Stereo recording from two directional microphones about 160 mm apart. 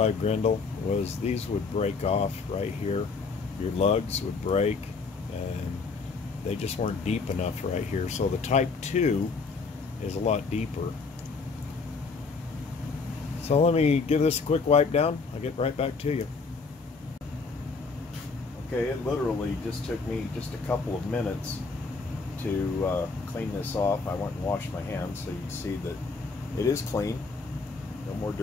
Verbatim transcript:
Grindle was these would break off right here. Your lugs would break and they just weren't deep enough right here. So the Type two is a lot deeper. So let me give this a quick wipe down. I'll get right back to you. Okay, it literally just took me just a couple of minutes to uh, clean this off. I went and washed my hands so you can see that it is clean. No more dirt.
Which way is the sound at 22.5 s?
10° left (ahead or behind).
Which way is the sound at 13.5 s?
40° left (ahead or behind).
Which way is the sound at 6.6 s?
45° left (ahead or behind).